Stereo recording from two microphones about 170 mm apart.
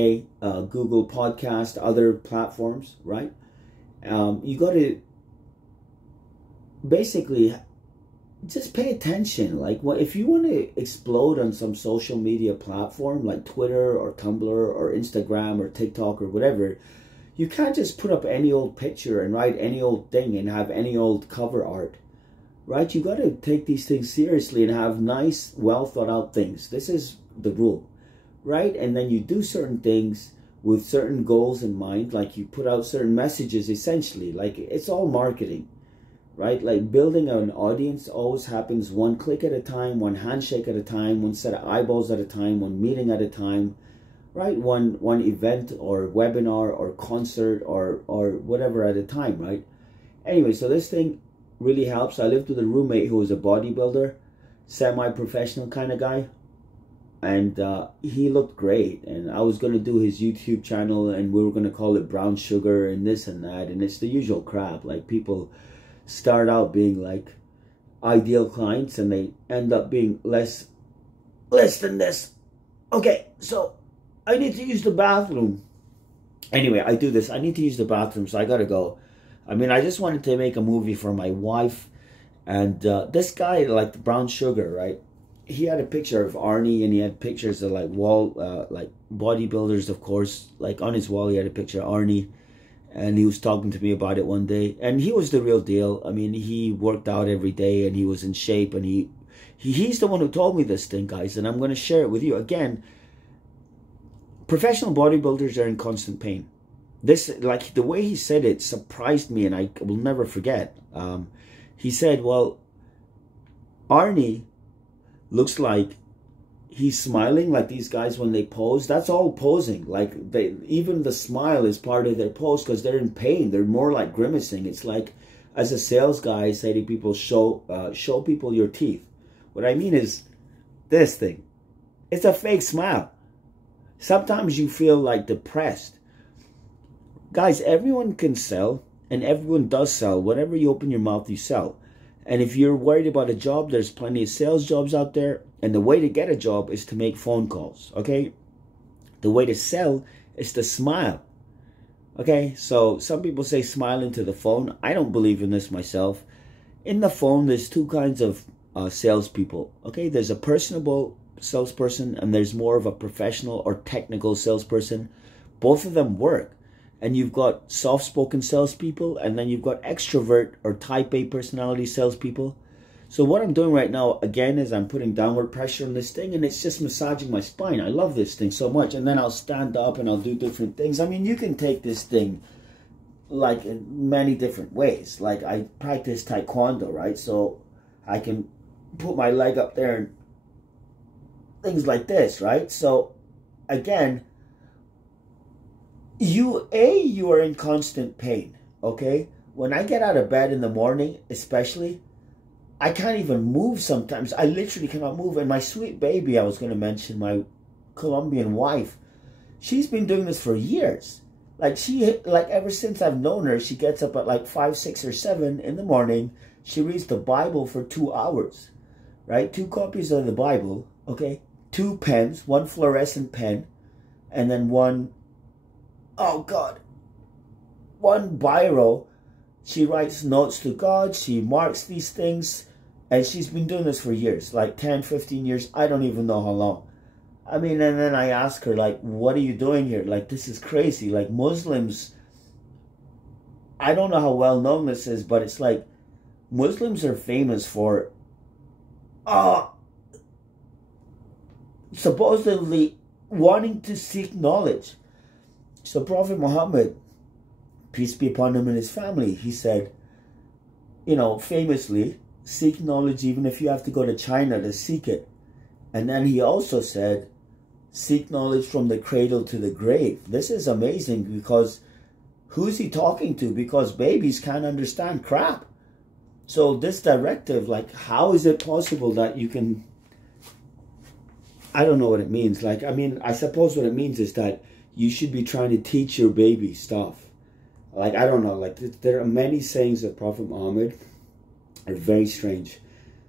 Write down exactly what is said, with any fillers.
uh, Google Podcast, other platforms, right? Um, you got to basically just pay attention. Like, what if you want to explode on some social media platform like Twitter or Tumblr or Instagram or TikTok or whatever, you can't just put up any old picture and write any old thing and have any old cover art, right? You got to take these things seriously and have nice, well thought out things. This is the rule, right? And then you do certain things with certain goals in mind, like you put out certain messages, essentially. Like, it's all marketing, right? Like, building an audience always happens one click at a time, one handshake at a time, one set of eyeballs at a time, one meeting at a time, right? One one event or webinar or concert or or whatever at a time, right? Anyway, so this thing really helps. I lived with a roommate who was a bodybuilder, semi-professional kind of guy, and uh, he looked great. And I was going to do his YouTube channel, and we were going to call it Brown Sugar and this and that, and it's the usual crap. Like, people start out being like ideal clients, and they end up being less less than this. Okay, so I need to use the bathroom. Anyway, I do this. I need to use the bathroom, so I gotta go. I mean, I just wanted to make a movie for my wife. And uh, this guy, like the Brown Sugar, right? He had a picture of Arnie, and he had pictures of like wall, uh, like bodybuilders, of course. Like on his wall, he had a picture of Arnie. And he was talking to me about it one day. And he was the real deal. I mean, he worked out every day, and he was in shape. And he, he he's the one who told me this thing, guys. And I'm going to share it with you. Again, professional bodybuilders are in constant pain. This, like, the way he said it surprised me, and I will never forget. Um, he said, well, Arnie looks like he's smiling, like these guys when they pose. That's all posing. Like, they, even the smile is part of their pose because they're in pain. They're more like grimacing. It's like, as a sales guy, I say to people, show, uh, show people your teeth. What I mean is this thing. It's a fake smile. Sometimes you feel like depressed. Guys, everyone can sell, and everyone does sell. Whatever you open your mouth, you sell. And if you're worried about a job, there's plenty of sales jobs out there. And the way to get a job is to make phone calls, okay? The way to sell is to smile, okay? So some people say smile into the phone. I don't believe in this myself. In the phone, there's two kinds of uh, salespeople, okay? There's a personable salesperson, and there's more of a professional or technical salesperson. Both of them work. And you've got soft-spoken salespeople, and then you've got extrovert or type A personality salespeople. So what I'm doing right now, again, is I'm putting downward pressure on this thing, and it's just massaging my spine. I love this thing so much. And then I'll stand up and I'll do different things. I mean, you can take this thing like in many different ways. Like, I practice Taekwondo, right? So I can put my leg up there and things like this, right? So again, you, A, you are in constant pain, okay? When I get out of bed in the morning, especially, I can't even move sometimes. I literally cannot move. And my sweet baby, I was going to mention, my Colombian wife, she's been doing this for years. Like, she, like, ever since I've known her, she gets up at like five, six, or seven in the morning. She reads the Bible for two hours, right? Two copies of the Bible, okay? Two pens, one fluorescent pen, and then one, oh God, one biro. She writes notes to God. She marks these things. And she's been doing this for years, like ten, fifteen years. I don't even know how long. I mean, and then I ask her, like, what are you doing here? Like, this is crazy. Like, Muslims, I don't know how well known this is, but it's like, Muslims are famous for, uh, supposedly wanting to seek knowledge. So Prophet Muhammad, peace be upon him and his family, he said, you know, famously, seek knowledge even if you have to go to China to seek it. And then he also said, seek knowledge from the cradle to the grave. This is amazing, because who's he talking to? Because babies can't understand crap. So this directive, like, how is it possible that you can, I don't know what it means. Like, I mean, I suppose what it means is that you should be trying to teach your baby stuff. Like, I don't know, like, there are many sayings of Prophet Muhammad are very strange.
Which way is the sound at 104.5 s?
10° left (ahead or behind).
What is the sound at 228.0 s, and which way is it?
Speech, 10° left (ahead or behind).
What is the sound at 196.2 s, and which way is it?
Speech, 15° left (ahead or behind).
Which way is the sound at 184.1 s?
15° left (ahead or behind).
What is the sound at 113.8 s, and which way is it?
Speech, 10° left (ahead or behind).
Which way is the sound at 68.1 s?
15° left (ahead or behind).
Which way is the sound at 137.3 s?
10° left (ahead or behind).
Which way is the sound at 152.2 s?
15° left (ahead or behind).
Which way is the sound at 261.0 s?
15° left (ahead or behind).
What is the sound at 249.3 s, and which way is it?
Speech, 10° left (ahead or behind).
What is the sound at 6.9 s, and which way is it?
Speech, 20° left (ahead or behind).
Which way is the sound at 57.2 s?
20° left (ahead or behind).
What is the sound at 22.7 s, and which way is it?
Speech, 20° left (ahead or behind).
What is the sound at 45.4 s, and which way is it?
Speech, 20° left (ahead or behind).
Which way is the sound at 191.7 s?
15° left (ahead or behind).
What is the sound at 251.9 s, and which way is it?
Speech, 10° left (ahead or behind).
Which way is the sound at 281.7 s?
20° left (ahead or behind).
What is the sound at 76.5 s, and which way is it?
Speech, 15° left (ahead or behind).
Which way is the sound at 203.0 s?
15° left (ahead or behind).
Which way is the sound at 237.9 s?
15° left (ahead or behind).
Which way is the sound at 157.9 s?
5° left (ahead or behind).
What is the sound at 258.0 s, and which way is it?
Speech, 15° left (ahead or behind).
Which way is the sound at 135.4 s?
15° left (ahead or behind).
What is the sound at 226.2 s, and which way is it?
Speech, 10° left (ahead or behind).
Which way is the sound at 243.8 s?
10° left (ahead or behind).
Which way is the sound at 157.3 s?
10° left (ahead or behind).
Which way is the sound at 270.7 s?
15° left (ahead or behind).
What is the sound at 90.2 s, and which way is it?
Speech, 5° left (ahead or behind).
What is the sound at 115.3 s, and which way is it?
Speech, 10° left (ahead or behind).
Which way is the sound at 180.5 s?
25° left (ahead or behind).